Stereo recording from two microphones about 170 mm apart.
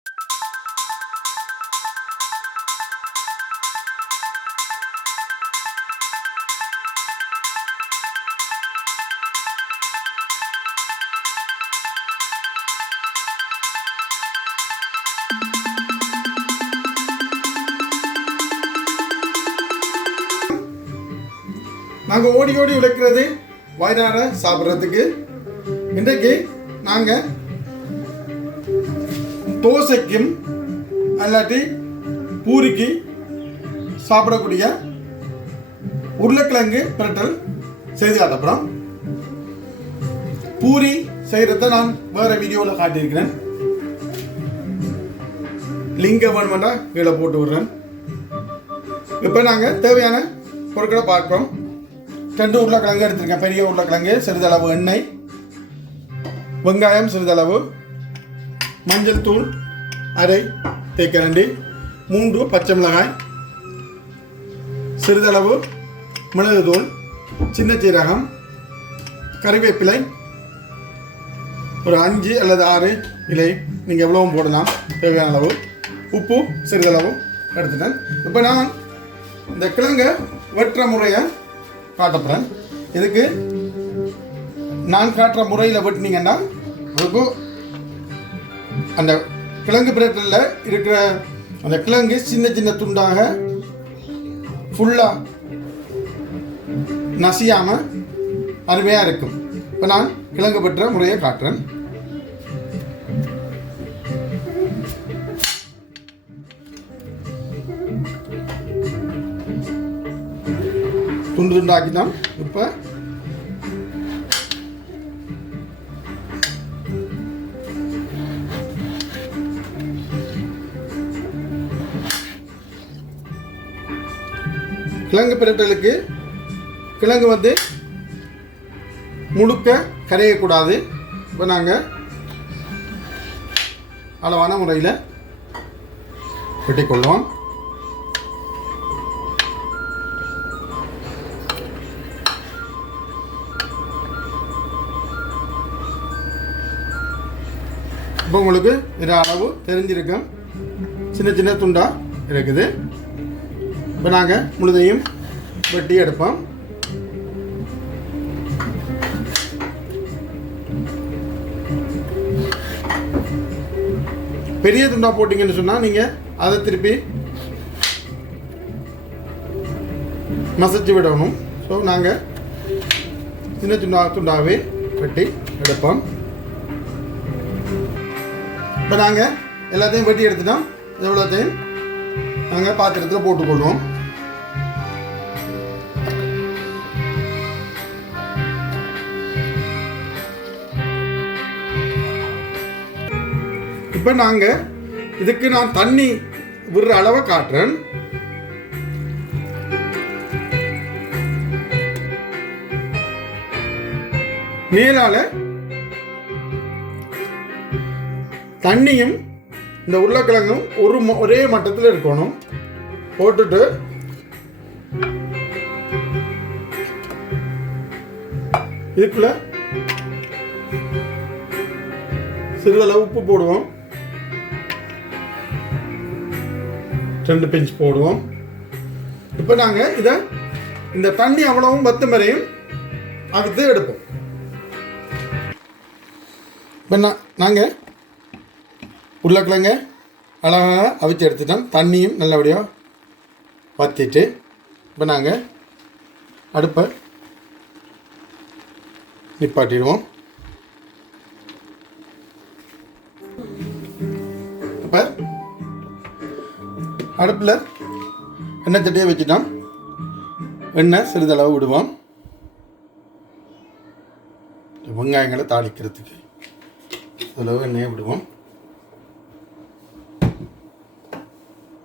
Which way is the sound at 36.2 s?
55° right (ahead or behind).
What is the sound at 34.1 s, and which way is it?
A man's voice, 55° right (ahead or behind).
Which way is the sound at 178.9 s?
50° right (ahead or behind).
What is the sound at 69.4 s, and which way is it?
Speech, 55° right (ahead or behind).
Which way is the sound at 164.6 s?
50° right (ahead or behind).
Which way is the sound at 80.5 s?
75° right (ahead or behind).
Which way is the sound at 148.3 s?
50° right (ahead or behind).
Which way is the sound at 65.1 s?
50° right (ahead or behind).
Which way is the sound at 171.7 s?
50° right (ahead or behind).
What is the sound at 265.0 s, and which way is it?
Speech, 40° right (ahead or behind).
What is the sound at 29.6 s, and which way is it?
Speech, 55° right (ahead or behind).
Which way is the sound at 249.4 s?
35° right (ahead or behind).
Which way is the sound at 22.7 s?
50° right (ahead or behind).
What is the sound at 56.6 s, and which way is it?
Speech, 45° right (ahead or behind).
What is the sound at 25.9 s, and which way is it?
Speech, 60° right (ahead or behind).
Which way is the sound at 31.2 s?
55° right (ahead or behind).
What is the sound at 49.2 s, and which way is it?
Speech, 50° right (ahead or behind).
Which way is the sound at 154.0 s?
55° right (ahead or behind).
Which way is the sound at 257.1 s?
55° right (ahead or behind).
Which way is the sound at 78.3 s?
55° right (ahead or behind).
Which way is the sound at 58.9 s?
55° right (ahead or behind).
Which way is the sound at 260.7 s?
40° right (ahead or behind).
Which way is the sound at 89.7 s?
55° right (ahead or behind).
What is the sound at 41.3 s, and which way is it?
A man's voice, 55° right (ahead or behind).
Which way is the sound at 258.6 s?
45° right (ahead or behind).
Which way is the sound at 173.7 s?
55° right (ahead or behind).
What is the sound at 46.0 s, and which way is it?
Speech, 55° right (ahead or behind).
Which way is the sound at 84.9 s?
45° right (ahead or behind).